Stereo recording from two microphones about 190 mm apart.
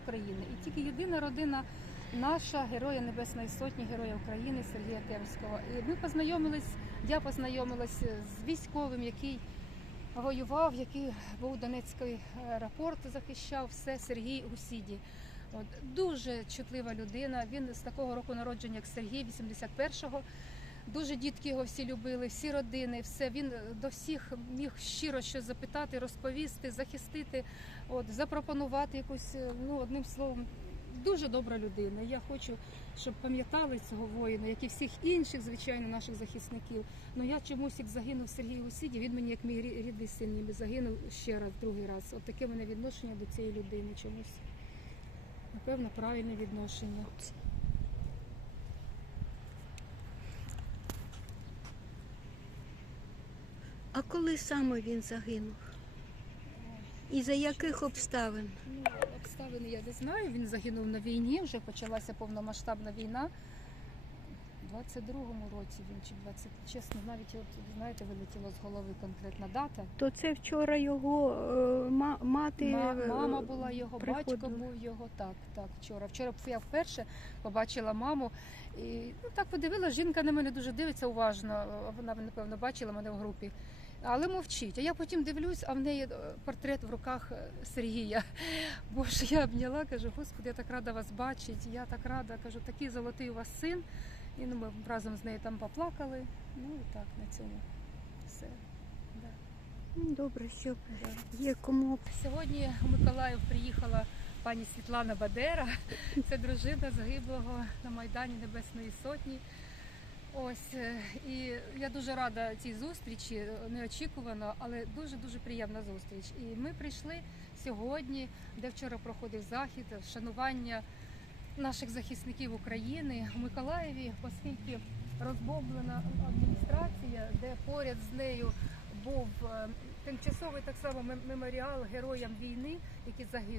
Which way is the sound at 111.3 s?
Centre (ahead or behind).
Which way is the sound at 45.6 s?
80° left.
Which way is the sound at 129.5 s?
15° right (ahead or behind).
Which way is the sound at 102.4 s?
Centre (ahead or behind).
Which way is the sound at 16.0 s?
Centre (ahead or behind).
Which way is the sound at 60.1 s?
80° left.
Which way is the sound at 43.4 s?
75° left (ahead or behind).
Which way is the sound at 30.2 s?
40° left (ahead or behind).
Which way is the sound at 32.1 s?
80° left.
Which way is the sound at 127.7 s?
15° right (ahead or behind).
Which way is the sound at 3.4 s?
40° left (ahead or behind).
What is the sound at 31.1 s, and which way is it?
Speech, 60° left (ahead or behind).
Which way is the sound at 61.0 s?
50° left (ahead or behind).